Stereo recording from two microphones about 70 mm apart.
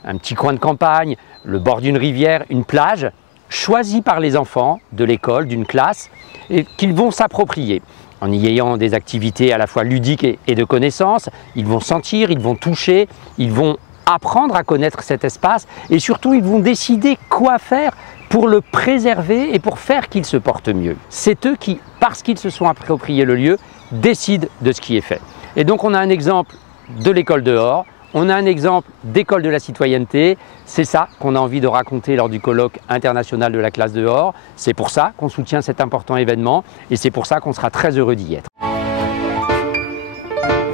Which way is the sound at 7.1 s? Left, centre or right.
Left.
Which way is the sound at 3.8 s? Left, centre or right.
Left.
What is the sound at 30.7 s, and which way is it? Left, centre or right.
Speech, left.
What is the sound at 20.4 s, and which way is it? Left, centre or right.
Speech, left.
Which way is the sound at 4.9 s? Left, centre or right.
Centre.